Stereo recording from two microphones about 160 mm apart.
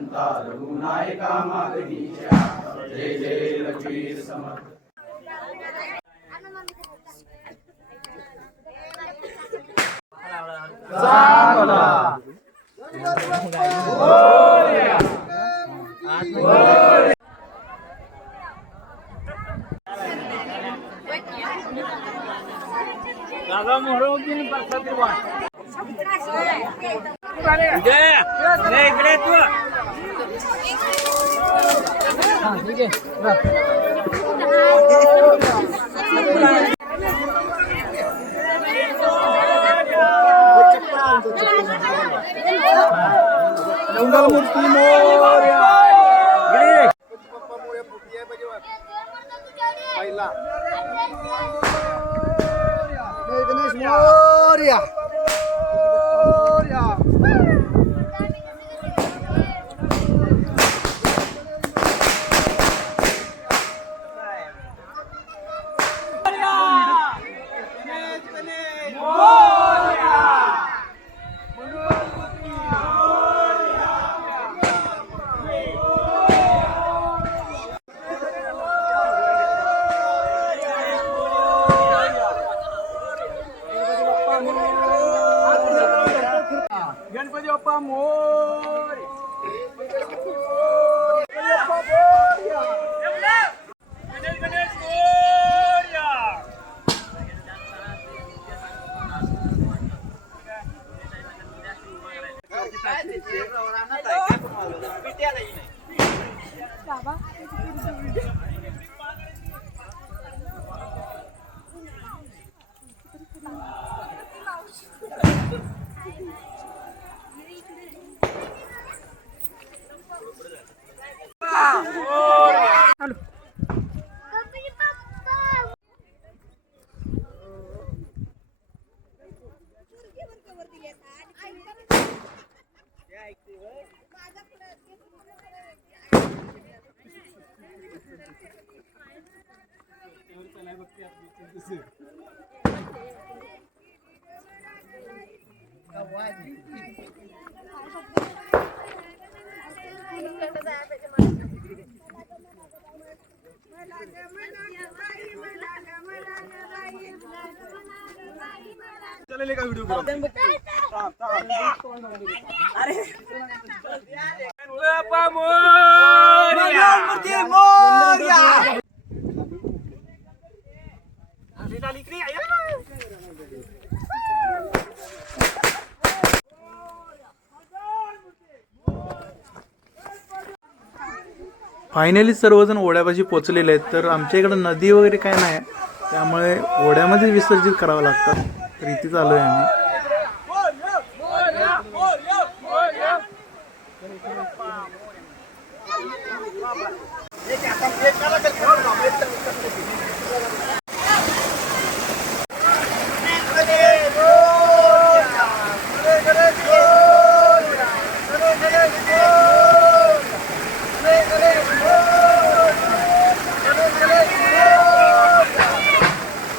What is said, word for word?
रघुनायका मागणीच्या जय जय रघुवीर समर्थ. चांगला दादा मोहरो दिन प्रसाद वाट जय जय इकडे तू हां ठीक आहे. मंगल मूर्ती मोरया गिरी पप्पा मोरया पुती आहे पाहिजे पहिला गणेश मोरया मोरया गणपती बाप्पा मोर. चलेले का व्हिडिओ अरे बाप्पा मोरया मूर्ती मोरया अरे डाली क्री आया फायनली सर्वजण ओढ्यापाशी पोचलेले आहेत. तर आमच्या इकडे नदी वगैरे काय नाही त्यामुळे ओढ्यामध्ये विसर्जित करावं लागतात. तर इथे चालू आहे आम्ही.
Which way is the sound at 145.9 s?
85° left.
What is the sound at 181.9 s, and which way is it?
A man's voice, 10° left (ahead or behind).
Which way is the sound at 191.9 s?
35° left (ahead or behind).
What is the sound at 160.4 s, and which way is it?
Speech, 70° right (ahead or behind).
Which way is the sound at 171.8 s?
5° right (ahead or behind).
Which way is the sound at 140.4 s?
40° left (ahead or behind).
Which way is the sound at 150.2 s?
75° left (ahead or behind).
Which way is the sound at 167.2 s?
20° left (ahead or behind).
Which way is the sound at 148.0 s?
15° right (ahead or behind).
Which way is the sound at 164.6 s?
Centre (ahead or behind).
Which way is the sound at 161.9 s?
40° left (ahead or behind).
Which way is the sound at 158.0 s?
10° left (ahead or behind).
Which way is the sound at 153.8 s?
10° right (ahead or behind).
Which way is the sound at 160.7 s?
50° right (ahead or behind).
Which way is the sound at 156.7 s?
10° right (ahead or behind).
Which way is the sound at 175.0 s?
Centre (ahead or behind).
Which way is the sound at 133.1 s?
5° right (ahead or behind).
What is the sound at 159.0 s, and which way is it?
A man's voice, 5° right (ahead or behind).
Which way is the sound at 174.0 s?
15° right (ahead or behind).